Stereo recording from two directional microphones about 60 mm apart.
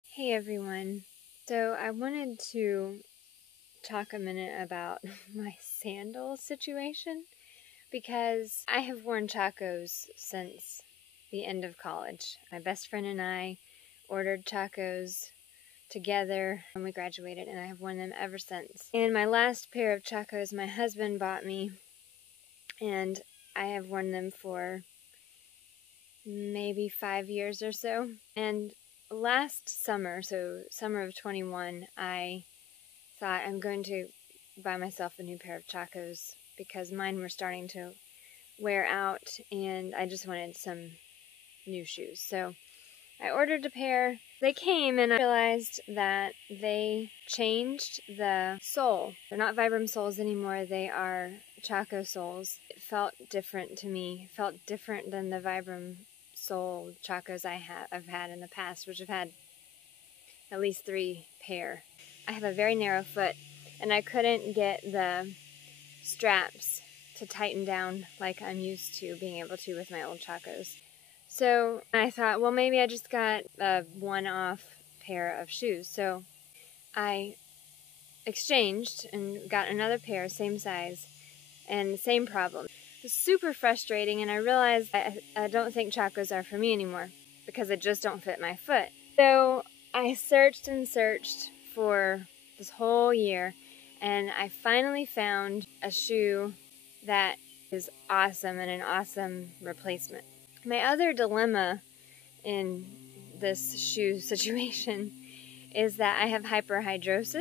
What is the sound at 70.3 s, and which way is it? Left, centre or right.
Speech, centre.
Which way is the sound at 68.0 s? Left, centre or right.
Left.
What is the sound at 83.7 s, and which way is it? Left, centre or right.
Speech, left.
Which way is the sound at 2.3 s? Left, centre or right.
Centre.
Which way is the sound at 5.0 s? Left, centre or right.
Centre.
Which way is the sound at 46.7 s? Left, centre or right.
Centre.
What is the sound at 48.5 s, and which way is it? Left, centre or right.
Speech, left.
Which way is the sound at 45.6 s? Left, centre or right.
Centre.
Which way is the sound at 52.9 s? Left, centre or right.
Centre.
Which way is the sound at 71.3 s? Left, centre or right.
Centre.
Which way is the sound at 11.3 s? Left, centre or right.
Centre.